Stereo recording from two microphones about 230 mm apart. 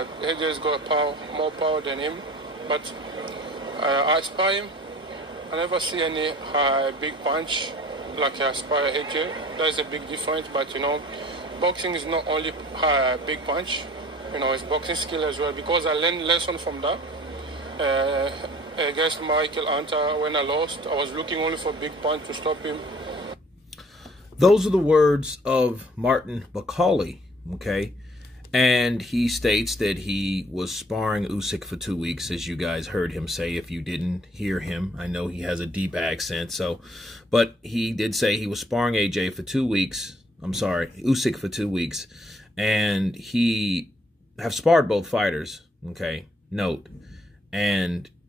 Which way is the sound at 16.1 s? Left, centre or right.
Right.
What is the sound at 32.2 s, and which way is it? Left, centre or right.
Speech, centre.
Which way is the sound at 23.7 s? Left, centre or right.
Centre.